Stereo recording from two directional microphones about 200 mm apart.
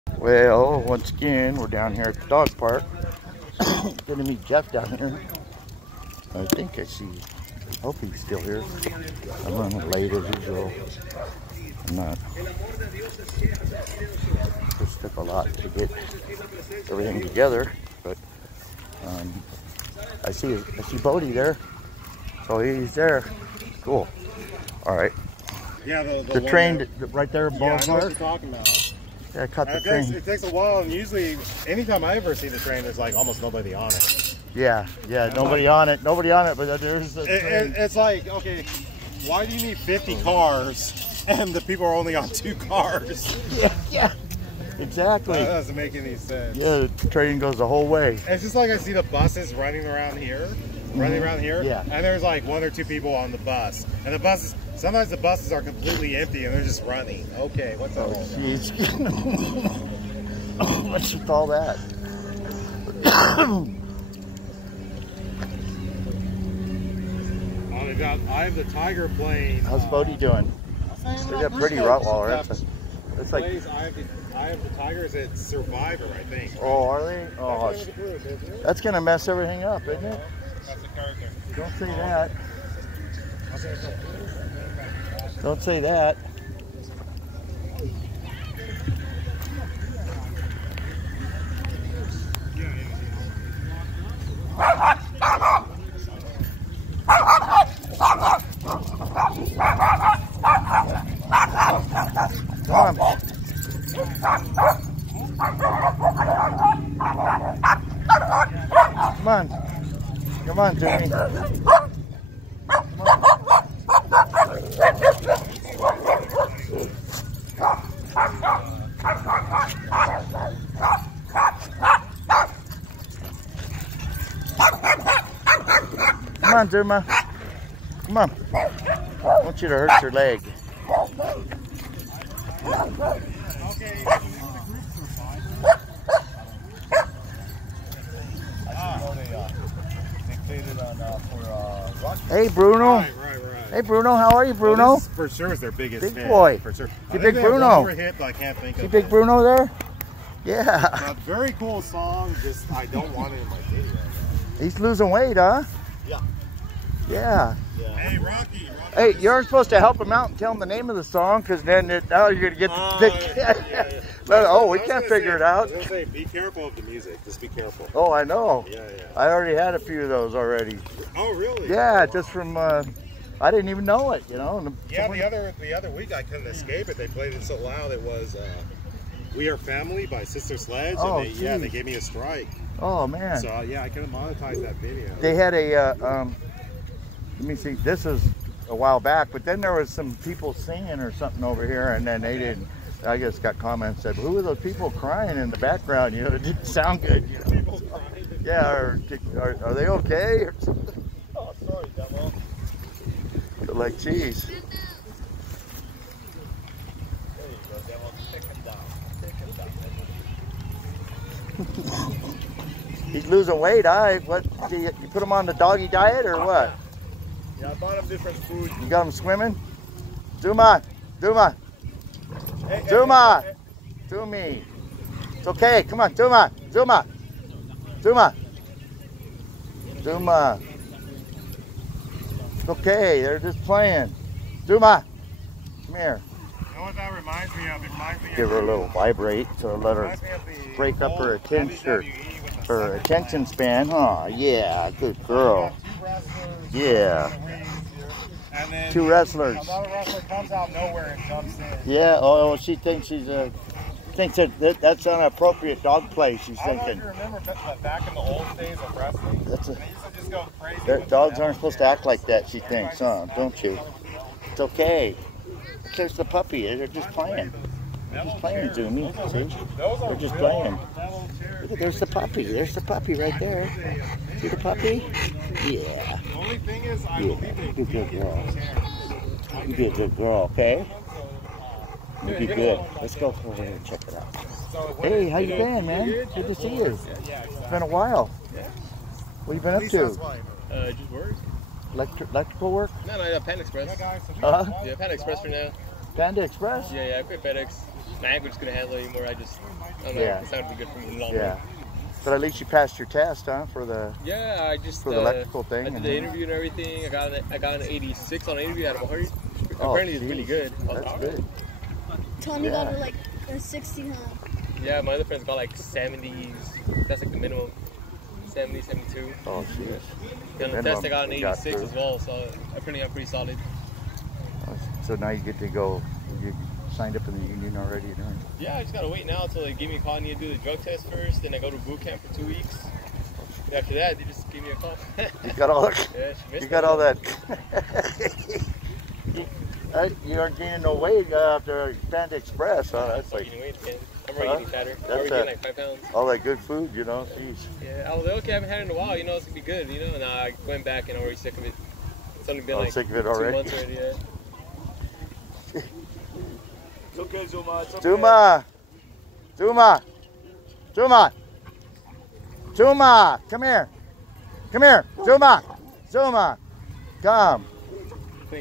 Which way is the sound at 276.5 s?
55° left (ahead or behind).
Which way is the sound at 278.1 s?
50° left (ahead or behind).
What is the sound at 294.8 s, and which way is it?
Speech, 50° left (ahead or behind).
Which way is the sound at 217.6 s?
50° left (ahead or behind).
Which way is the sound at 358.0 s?
15° left (ahead or behind).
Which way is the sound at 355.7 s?
15° left (ahead or behind).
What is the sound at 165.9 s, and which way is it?
Speech, 35° right (ahead or behind).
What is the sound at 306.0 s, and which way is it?
Speech, 55° left (ahead or behind).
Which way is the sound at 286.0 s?
50° left (ahead or behind).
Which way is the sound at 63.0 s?
25° left (ahead or behind).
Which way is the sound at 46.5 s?
25° left (ahead or behind).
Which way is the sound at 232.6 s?
15° left (ahead or behind).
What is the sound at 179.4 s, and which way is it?
Speech, 50° left (ahead or behind).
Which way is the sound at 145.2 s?
10° left (ahead or behind).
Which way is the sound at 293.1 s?
60° left (ahead or behind).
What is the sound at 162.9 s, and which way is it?
Speech, 5° left (ahead or behind).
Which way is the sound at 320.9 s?
50° left (ahead or behind).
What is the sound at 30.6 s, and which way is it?
Speech, 60° left (ahead or behind).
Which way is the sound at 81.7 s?
20° left (ahead or behind).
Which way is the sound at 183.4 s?
50° left (ahead or behind).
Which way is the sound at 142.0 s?
15° left (ahead or behind).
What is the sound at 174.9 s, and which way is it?
Speech, 60° left (ahead or behind).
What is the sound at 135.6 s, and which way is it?
Dog, 20° right (ahead or behind).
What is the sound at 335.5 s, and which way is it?
Speech, 15° left (ahead or behind).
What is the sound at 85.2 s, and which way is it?
Speech, 25° left (ahead or behind).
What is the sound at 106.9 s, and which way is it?
Bow-wow, 5° right (ahead or behind).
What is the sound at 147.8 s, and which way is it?
Speech, 50° left (ahead or behind).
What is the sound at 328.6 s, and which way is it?
Speech, 45° left (ahead or behind).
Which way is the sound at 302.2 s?
20° left (ahead or behind).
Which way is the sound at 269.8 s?
10° left (ahead or behind).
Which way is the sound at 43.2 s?
30° left (ahead or behind).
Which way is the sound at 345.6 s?
55° left (ahead or behind).